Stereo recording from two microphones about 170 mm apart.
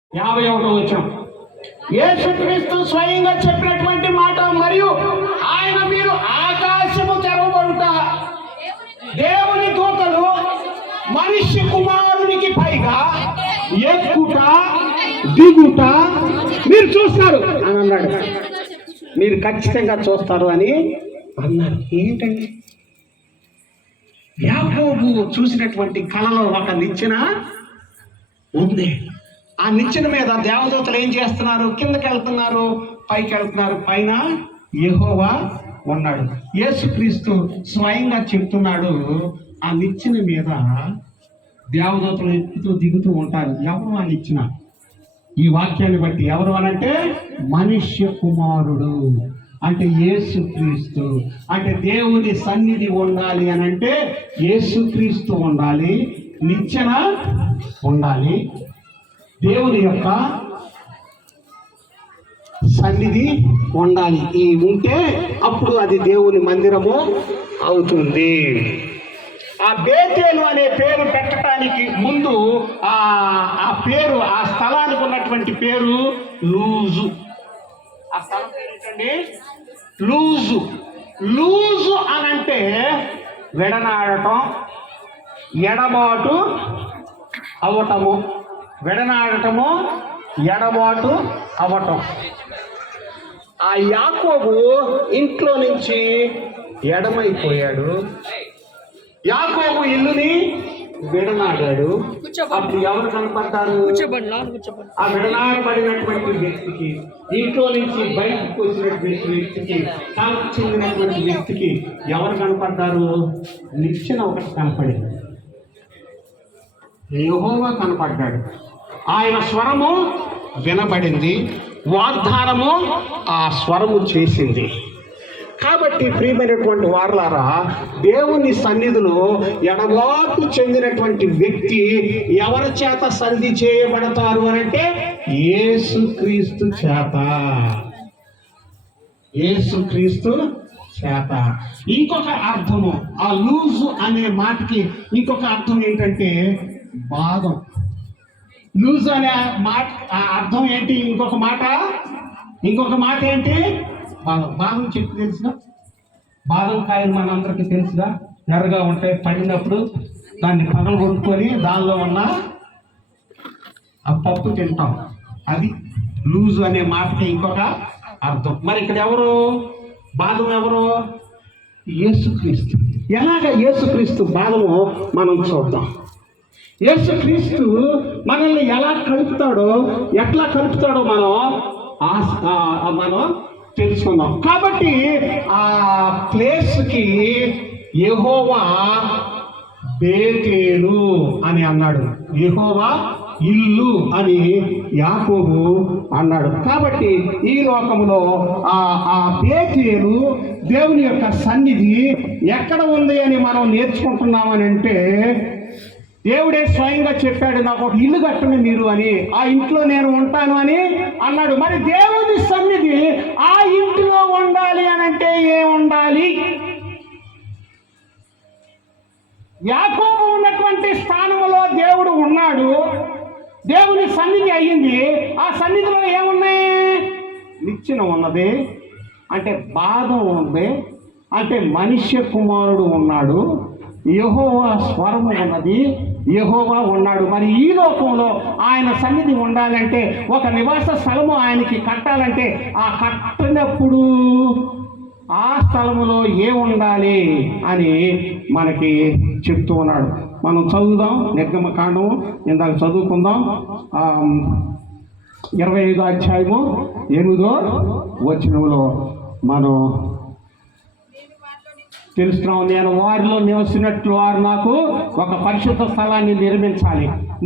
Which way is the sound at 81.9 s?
35° left (ahead or behind).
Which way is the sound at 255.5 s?
60° right (ahead or behind).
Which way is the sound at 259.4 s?
55° right (ahead or behind).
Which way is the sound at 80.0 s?
55° left (ahead or behind).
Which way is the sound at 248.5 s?
60° right (ahead or behind).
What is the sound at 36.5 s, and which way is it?
A man's voice, 55° left (ahead or behind).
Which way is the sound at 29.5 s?
60° left (ahead or behind).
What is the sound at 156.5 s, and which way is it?
A man's voice, 35° right (ahead or behind).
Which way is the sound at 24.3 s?
60° left (ahead or behind).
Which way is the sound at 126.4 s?
60° right (ahead or behind).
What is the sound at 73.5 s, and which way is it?
A man's voice, 45° left (ahead or behind).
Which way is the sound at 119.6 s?
10° left (ahead or behind).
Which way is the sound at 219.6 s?
55° right (ahead or behind).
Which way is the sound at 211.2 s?
55° right (ahead or behind).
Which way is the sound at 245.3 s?
55° right (ahead or behind).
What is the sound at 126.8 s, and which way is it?
A man's voice, 40° right (ahead or behind).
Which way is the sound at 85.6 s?
20° right (ahead or behind).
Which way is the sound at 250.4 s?
65° right (ahead or behind).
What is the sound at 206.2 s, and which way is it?
A man's voice, 55° right (ahead or behind).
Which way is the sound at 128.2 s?
65° left (ahead or behind).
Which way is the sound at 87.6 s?
35° right (ahead or behind).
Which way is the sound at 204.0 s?
55° right (ahead or behind).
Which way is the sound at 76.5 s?
20° left (ahead or behind).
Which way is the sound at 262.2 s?
65° right (ahead or behind).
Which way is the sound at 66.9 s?
60° left (ahead or behind).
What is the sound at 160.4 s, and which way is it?
A man's voice, 35° right (ahead or behind).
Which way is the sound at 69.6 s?
50° left (ahead or behind).